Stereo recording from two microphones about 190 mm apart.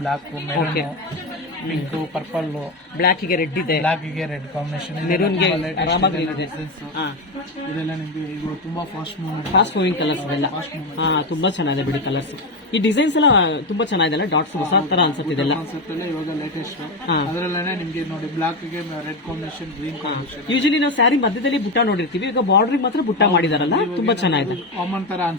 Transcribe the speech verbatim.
block maroon pink purple block ಗೆ red ಇದೆ block ಗೆ ರೆಡ್ ಕಾಂಬಿನೇಷನ್ ಮೆರೂನ್ ಗೆ ರಾಮಗ್ರೀನ್ ಇದೆ ಹಾ ಇದೆಲ್ಲ ನಿಮಗೆ ಇದು ತುಂಬಾ fast moving fast moving colours ಎಲ್ಲ ಹಾ ತುಂಬಾ ಚೆನ್ನಾಗಿದೆ ಬಿಡಿ ಕಲರ್ಸ್ ಈ ಡಿಸೈನ್ಸ್ ಎಲ್ಲ ತುಂಬಾ ಚೆನ್ನಾಗಿದೆ ಅಲ್ಲ ಡಾಟ್ಸ್ ಹೊಸ ತರ ಅನ್ಸುತ್ತೆ ಇದೆಲ್ಲ ಕಾನ್ಸೆಪ್ಟ್ ಎಲ್ಲ ಇವಾಗ ಲೇಟೆಸ್ಟ್ ಅದರಲ್ಲೇ ನಿಮಗೆ ನೋಡಿ ಬ್ಲಾಕ್ ಗೆ red combination green combination usually ನಾವು ಸ್ಯಾರಿ ಮಧ್ಯದಲ್ಲಿ ಬುಟ್ಟ ನೋಡಿರ್ತೀವಿ ಈಗ ಬಾರ್ಡರ್ ಮಾತ್ರ ಬುಟ್ಟ ಮಾಡಿದಾರಲ್ಲ ತುಂಬಾ ಚೆನ್ನಾಗಿದೆ ಕಾಮನ್ ತರ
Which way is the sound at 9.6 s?
65° left (ahead or behind).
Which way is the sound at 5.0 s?
55° left (ahead or behind).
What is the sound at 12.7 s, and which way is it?
Speech, 70° left (ahead or behind).